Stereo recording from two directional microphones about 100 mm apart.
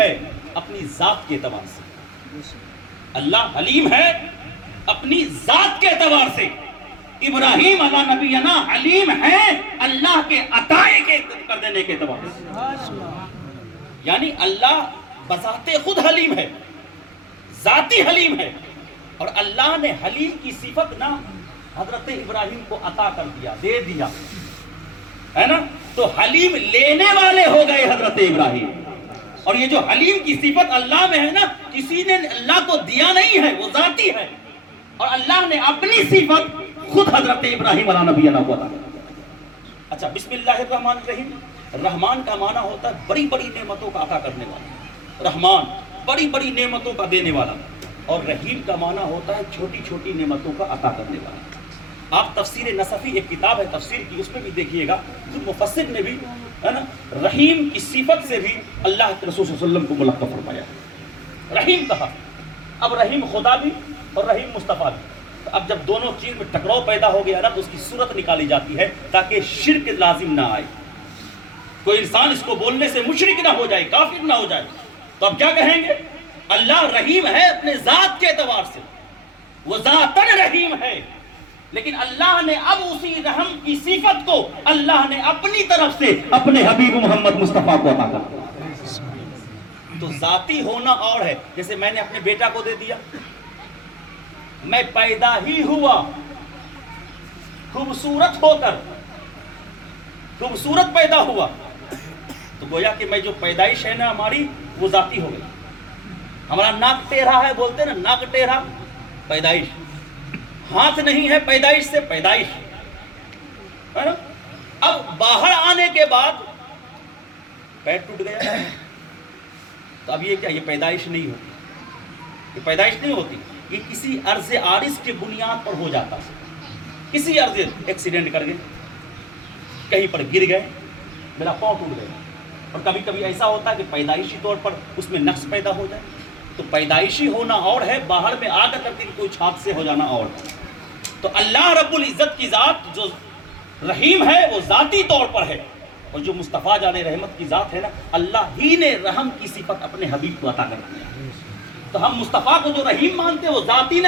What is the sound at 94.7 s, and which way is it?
A man's voice, 45° left (ahead or behind).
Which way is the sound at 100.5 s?
45° left (ahead or behind).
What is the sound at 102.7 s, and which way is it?
A man's voice, 45° left (ahead or behind).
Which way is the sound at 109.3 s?
50° left (ahead or behind).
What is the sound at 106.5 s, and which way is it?
A man's voice, 45° left (ahead or behind).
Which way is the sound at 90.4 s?
45° left (ahead or behind).